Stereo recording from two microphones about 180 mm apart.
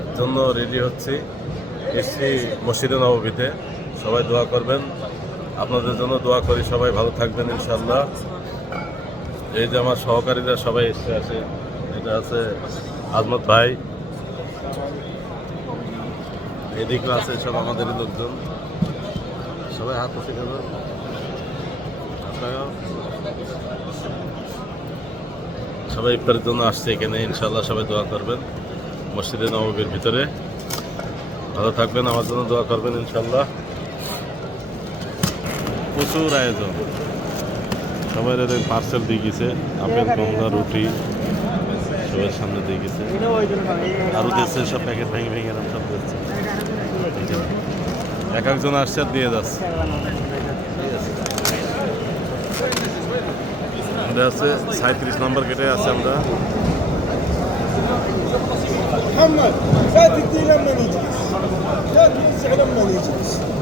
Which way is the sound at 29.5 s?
5° left (ahead or behind).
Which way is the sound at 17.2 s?
15° left (ahead or behind).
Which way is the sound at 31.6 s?
10° left (ahead or behind).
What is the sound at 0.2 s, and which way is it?
Speech, 15° left (ahead or behind).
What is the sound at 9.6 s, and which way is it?
Speech, 10° left (ahead or behind).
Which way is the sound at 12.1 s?
10° left (ahead or behind).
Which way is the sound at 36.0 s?
10° right (ahead or behind).